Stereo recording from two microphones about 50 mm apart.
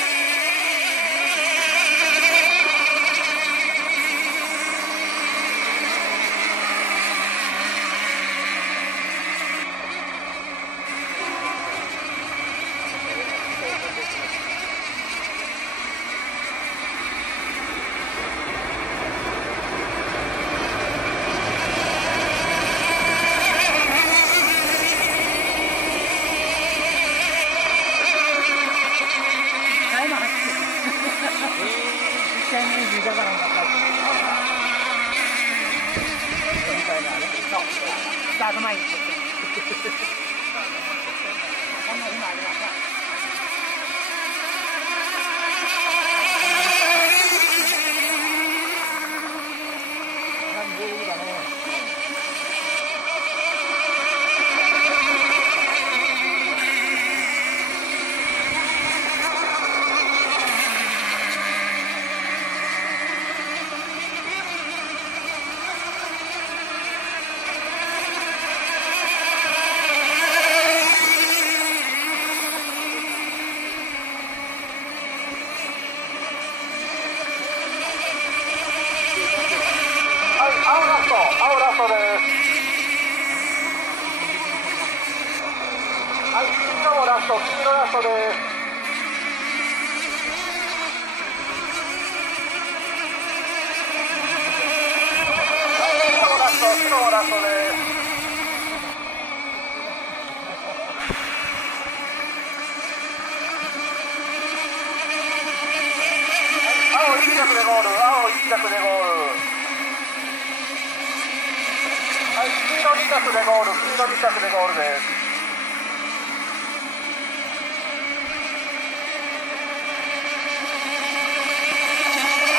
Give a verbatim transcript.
Staat er maar in. Kan nog maar in. Dan doe je dan hoor.はい、次のラスト、次のラストです。はい、次のラスト、次のラストです。青一着でゴール、青一着でゴール。はい、黄色に着でゴール、黄色に着でゴールです。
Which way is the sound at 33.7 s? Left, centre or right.
Right.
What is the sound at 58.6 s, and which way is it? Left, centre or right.
Vehicle, right.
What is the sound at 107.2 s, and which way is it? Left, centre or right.
Speech, left.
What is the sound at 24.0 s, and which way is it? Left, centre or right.
Vehicle, left.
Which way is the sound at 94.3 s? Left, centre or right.
Right.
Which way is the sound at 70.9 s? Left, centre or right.
Left.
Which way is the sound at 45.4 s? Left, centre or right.
Centre.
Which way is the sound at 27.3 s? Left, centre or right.
Centre.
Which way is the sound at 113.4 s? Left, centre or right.
Left.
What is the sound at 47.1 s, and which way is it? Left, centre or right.
Vehicle, left.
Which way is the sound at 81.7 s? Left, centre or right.
Centre.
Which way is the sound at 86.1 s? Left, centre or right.
Right.